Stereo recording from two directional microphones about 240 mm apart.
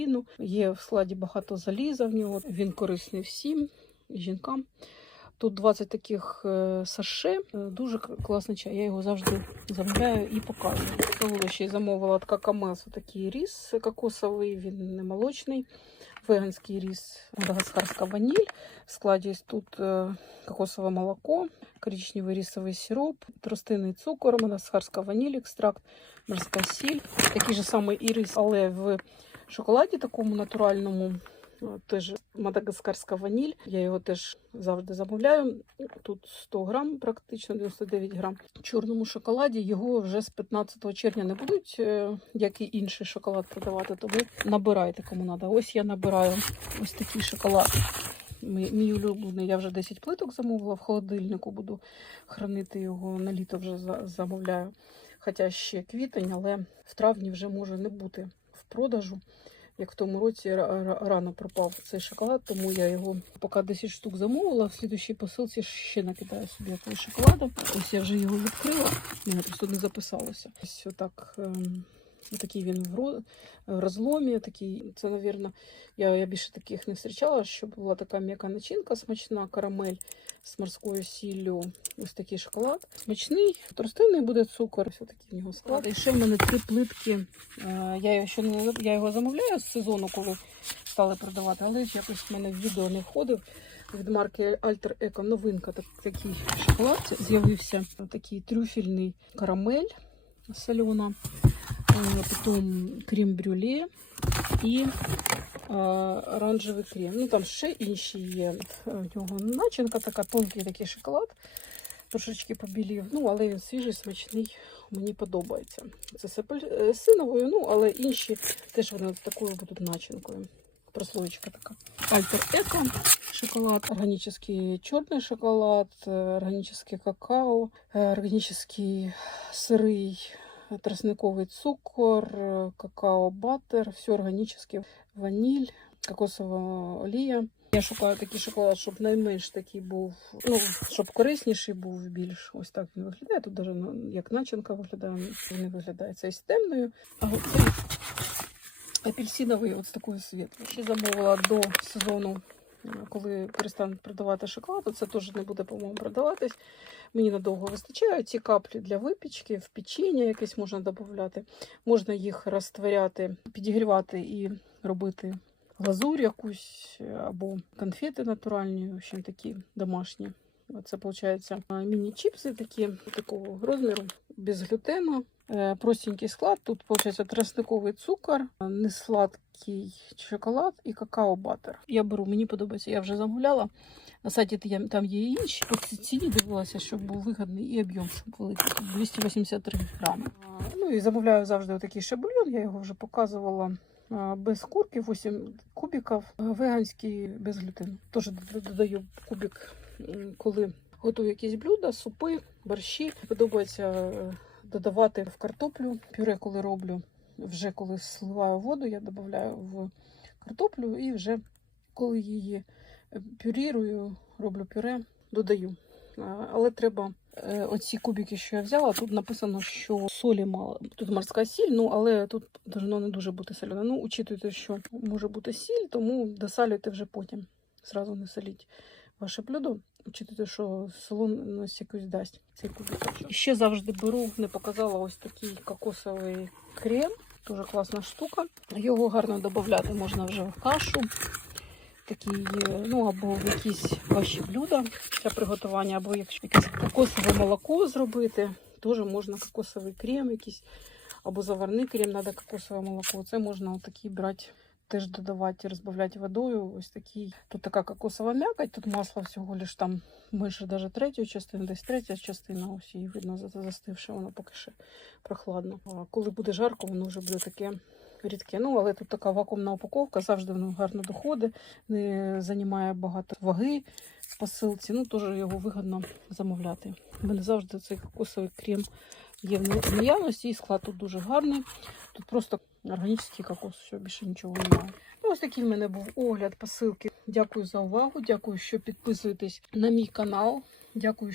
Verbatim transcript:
Є в складі багато заліза в нього, він корисний всім жінкам. Тут двадцять таких саше, дуже класний чай, я його завжди замовляю і показую. Того ще й замовила від Какамес такий ріс кокосовий, він не молочний, веганський ріс, мадагаскарська ваніль. В складі тут кокосове молоко, коричневий рисовий сироп, тростинний цукор, мадагаскарська ваніль, екстракт, морська сіль. Такий же самий і рис, але в шоколаді такому натуральному. Теж мадагаскарська ваніль, я його теж завжди замовляю. Тут сто грам, практично дев'яносто дев'ять грам. В чорному шоколаді його вже з п'ятнадцятого червня не будуть, як і інший шоколад продавати, тому набирайте кому треба. Ось я набираю ось такий шоколад. Мій, мій улюблений, я вже десять плиток замовила, в холодильнику буду хранити його, на літо вже замовляю. Хоча ще квітень, але в травні вже може не бути в продажу. Як в тому році рано пропав цей шоколад, тому я його поки десять штук замовила, в слідущій посилці ще накидаю собі якогось шоколаду. Ось я вже його відкрила, мене просто не записалося. Ось отак, такий він в розломі, такий, це, мабуть, я, я більше таких не зустрічала, щоб була така м'яка начинка, смачна, карамель з морською сіллю. Ось такий шоколад. Смачний, тростинний буде цукор, ось такий в нього склад. І ще в мене три плитки, я його, ще не, я його замовляю з сезону, коли стали продавати, але якось в мене в відео не входив. Від марки Alter Eco новинка, так, такий шоколад з'явився, такий трюфельний карамель солена, потім крем-брюле і оранжевий крем. Ну там ще інші є. В нього начинка така, тонкий такий шоколад, трошечки побілів, ну але він свіжий, смачний, мені подобається. Це з апельсиновою, ну але інші теж вони з такою будуть начинкою. Прослоєчка така. Alter Eco шоколад, органічний чорний шоколад, органічне какао, органічний сирий тростниковий цукор, какао-баттер, все органічне, ваніль, кокосова олія. Я шукаю такий шоколад, щоб найменш такий був, ну, щоб корисніший був більш. Ось так він виглядає. Тут навіть як начинка виглядає, не виглядає цей з темною. А оцей апельсиновий, от з такою світлою. Ще замовила до сезону, коли перестануть продавати шоколад, це теж не буде, по-моєму, продаватись. Мені надовго вистачає. Ці каплі для випічки, в печіння якесь можна додати. Можна їх розтворяти, підігрівати і робити глазурь якусь, або конфети натуральні, в общем, такі домашні. Це, виходить, міні-чіпси такі, такого розміру, без глютену. Простенький склад. Тут, виходить, тростниковий цукор, несладкий шоколад і какао-баттер. Я беру, мені подобається, я вже замовляла. На сайті там є інші. По ціні дивилася, щоб був вигідний і об'єм, щоб великий. двісті вісімдесят три грами. Ну і замовляю завжди отакий ще бульйон, я його вже показувала. Без курки, вісім кубиків, веганський, без глютену. Теж додаю кубик, коли готую якісь блюда, супи, борщі. Подобається додавати в картоплю. Пюре, коли роблю, вже коли сливаю воду, я додаю в картоплю і вже коли її пюрірую, роблю пюре, додаю. Але треба, оці кубики, що я взяла, тут написано, що солі мало. Тут морська сіль, ну, але тут должно не дуже бути солене. Ну, учитуйте, що може бути сіль, тому досалюйте вже потім. Зразу не соліть ваше блюдо. Учитуйте, що солоність якусь дасть цей кубик. Ще завжди беру, не показала, ось такий кокосовий крем. Дуже класна штука. Його гарно додати можна вже в кашу. Такі, ну, або в якісь ваші блюда для приготування, або якщо якесь кокосове молоко зробити, теж можна кокосовий крем якийсь, або заварний крем, треба кокосове молоко. Це можна отакий брати, теж додавати, розбавляти водою. Ось такий. Тут така кокосова м'якоть, тут масло всього лиш там менше навіть третьої частини, десь третя частина, ось її видно застивше, воно поки ще прохладно. А коли буде жарко, воно вже буде таке рідке. Ну, але тут така вакуумна упаковка, завжди воно гарно доходить, не займає багато ваги в посилці. Ну, теж його вигідно замовляти. У мене завжди цей кокосовий крем є в наявності, і склад тут дуже гарний. Тут просто органічний кокос, все, більше нічого немає. Ну, ось такий в мене був огляд посилки. Дякую за увагу, дякую, що підписуєтесь на мій канал. Дякую,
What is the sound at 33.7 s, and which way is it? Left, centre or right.
Speech, left.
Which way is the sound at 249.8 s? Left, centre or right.
Centre.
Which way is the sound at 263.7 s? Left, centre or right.
Centre.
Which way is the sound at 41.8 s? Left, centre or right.
Centre.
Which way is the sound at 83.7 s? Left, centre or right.
Left.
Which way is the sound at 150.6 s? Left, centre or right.
Centre.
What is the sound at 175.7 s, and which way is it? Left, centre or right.
Speech, centre.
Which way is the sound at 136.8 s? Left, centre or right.
Centre.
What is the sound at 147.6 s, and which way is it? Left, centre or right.
Pant, centre.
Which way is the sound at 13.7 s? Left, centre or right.
Centre.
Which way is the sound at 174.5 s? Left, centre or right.
Centre.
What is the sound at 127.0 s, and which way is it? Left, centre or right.
Speech, left.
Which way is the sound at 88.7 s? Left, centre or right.
Centre.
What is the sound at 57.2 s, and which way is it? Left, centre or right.
Speech, left.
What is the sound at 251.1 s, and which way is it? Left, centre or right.
Speech, centre.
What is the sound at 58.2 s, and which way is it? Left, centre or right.
Speech, left.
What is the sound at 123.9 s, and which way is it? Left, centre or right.
Speech, left.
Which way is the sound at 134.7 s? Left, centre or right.
Left.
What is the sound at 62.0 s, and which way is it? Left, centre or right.
Speech, left.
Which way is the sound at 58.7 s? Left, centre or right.
Left.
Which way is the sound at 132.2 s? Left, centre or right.
Left.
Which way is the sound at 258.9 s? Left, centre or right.
Left.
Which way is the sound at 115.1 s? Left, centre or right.
Left.